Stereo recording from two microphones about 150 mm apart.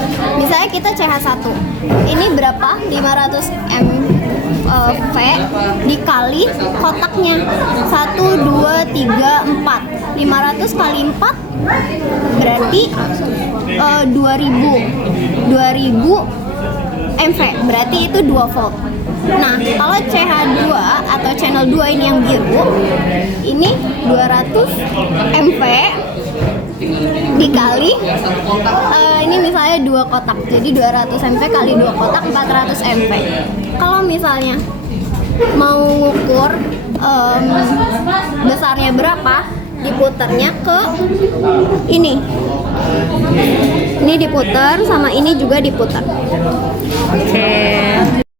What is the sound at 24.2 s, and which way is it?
A woman's voice, 50° left (ahead or behind).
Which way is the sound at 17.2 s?
40° left (ahead or behind).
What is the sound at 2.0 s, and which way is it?
A woman's voice, 55° left (ahead or behind).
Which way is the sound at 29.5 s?
50° left (ahead or behind).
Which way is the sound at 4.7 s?
55° left (ahead or behind).